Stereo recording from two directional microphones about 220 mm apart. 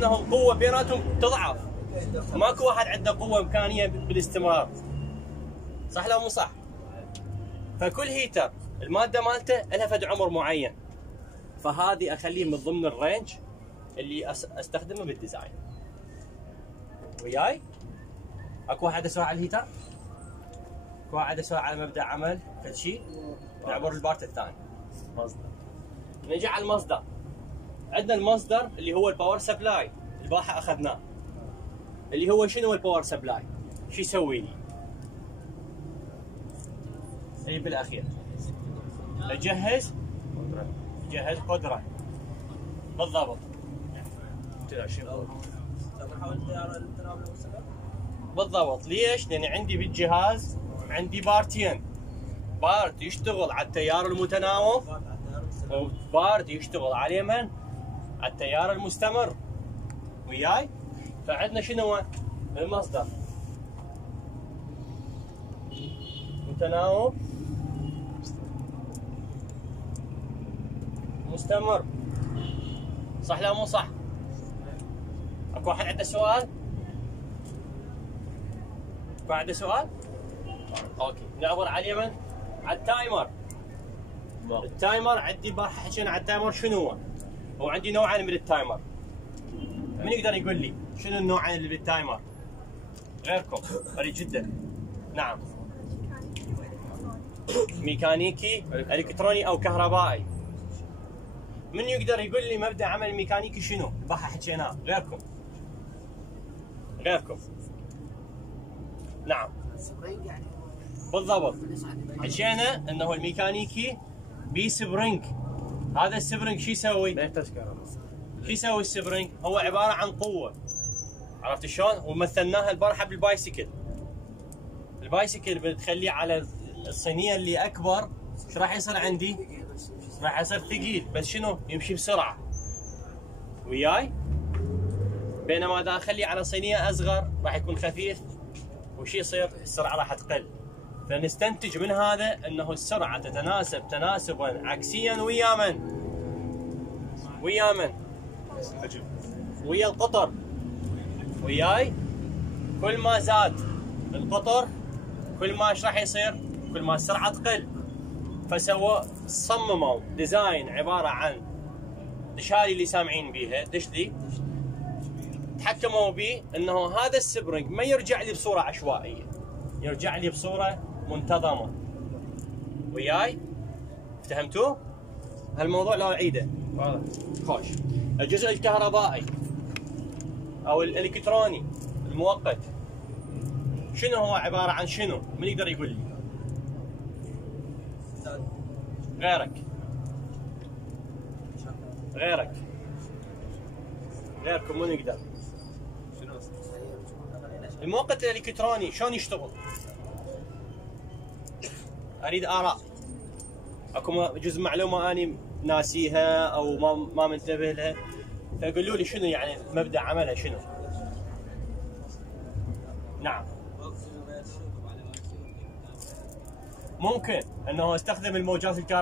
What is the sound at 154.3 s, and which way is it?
A man's voice, 5° left (ahead or behind).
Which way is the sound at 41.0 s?
10° left (ahead or behind).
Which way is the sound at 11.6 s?
15° right (ahead or behind).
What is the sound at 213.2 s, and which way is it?
A man's voice, 10° left (ahead or behind).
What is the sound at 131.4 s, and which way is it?
A man's voice, centre (ahead or behind).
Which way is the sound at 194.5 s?
15° right (ahead or behind).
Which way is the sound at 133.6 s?
5° right (ahead or behind).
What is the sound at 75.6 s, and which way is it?
Speech, 5° left (ahead or behind).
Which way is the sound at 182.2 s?
Centre (ahead or behind).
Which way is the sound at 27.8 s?
25° right (ahead or behind).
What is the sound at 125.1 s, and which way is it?
A man's voice, 5° left (ahead or behind).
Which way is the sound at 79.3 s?
5° left (ahead or behind).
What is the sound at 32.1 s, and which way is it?
Speech, 20° right (ahead or behind).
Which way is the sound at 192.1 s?
10° right (ahead or behind).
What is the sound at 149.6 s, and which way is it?
A man's voice, 15° right (ahead or behind).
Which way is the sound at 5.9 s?
15° left (ahead or behind).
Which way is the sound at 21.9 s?
15° left (ahead or behind).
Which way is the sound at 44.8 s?
50° left (ahead or behind).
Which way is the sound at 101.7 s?
Centre (ahead or behind).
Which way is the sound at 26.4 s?
10° right (ahead or behind).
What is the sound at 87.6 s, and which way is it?
Speech, centre (ahead or behind).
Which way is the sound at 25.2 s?
55° left (ahead or behind).